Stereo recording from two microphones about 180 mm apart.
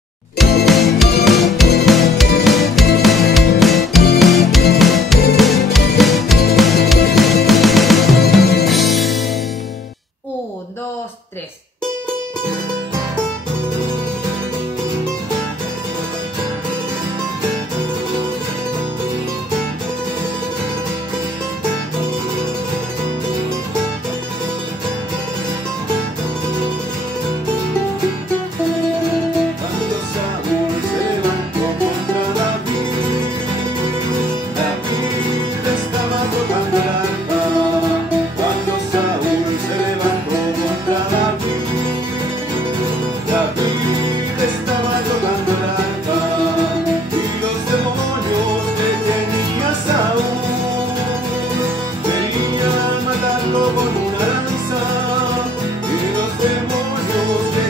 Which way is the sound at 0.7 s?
Centre (ahead or behind).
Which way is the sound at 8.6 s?
Centre (ahead or behind).